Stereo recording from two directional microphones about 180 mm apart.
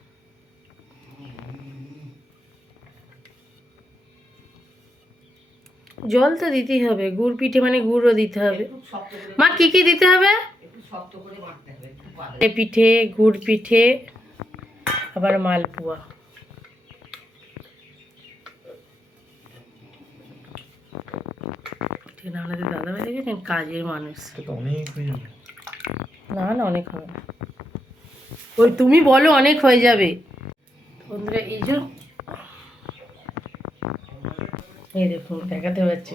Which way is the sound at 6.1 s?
Centre (ahead or behind).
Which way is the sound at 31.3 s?
10° right (ahead or behind).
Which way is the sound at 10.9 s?
40° right (ahead or behind).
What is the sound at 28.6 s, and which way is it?
Speech, centre (ahead or behind).